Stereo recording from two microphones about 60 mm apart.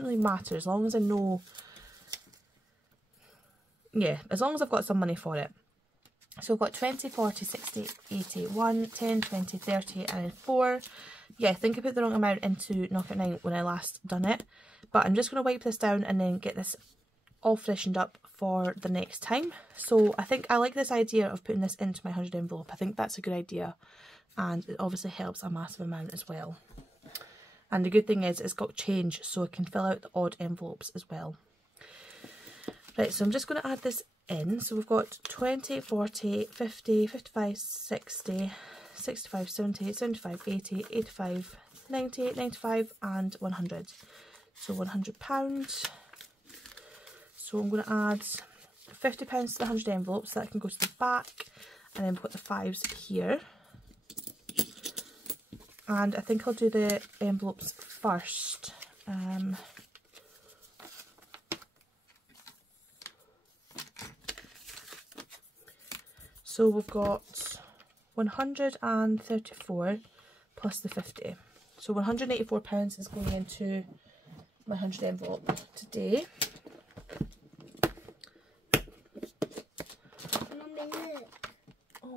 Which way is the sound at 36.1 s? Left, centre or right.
Centre.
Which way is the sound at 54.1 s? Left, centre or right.
Centre.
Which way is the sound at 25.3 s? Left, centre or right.
Right.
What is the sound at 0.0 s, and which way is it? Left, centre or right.
Speech, right.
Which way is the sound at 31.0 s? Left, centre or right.
Centre.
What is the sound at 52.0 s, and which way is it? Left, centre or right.
Speech, left.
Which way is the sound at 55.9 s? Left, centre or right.
Right.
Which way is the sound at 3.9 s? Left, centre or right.
Centre.